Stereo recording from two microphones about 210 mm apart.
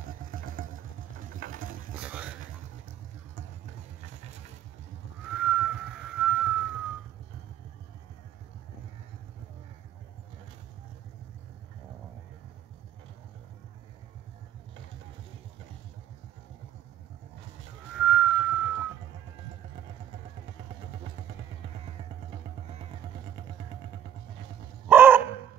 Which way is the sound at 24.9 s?
10° right (ahead or behind).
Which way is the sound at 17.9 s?
5° right (ahead or behind).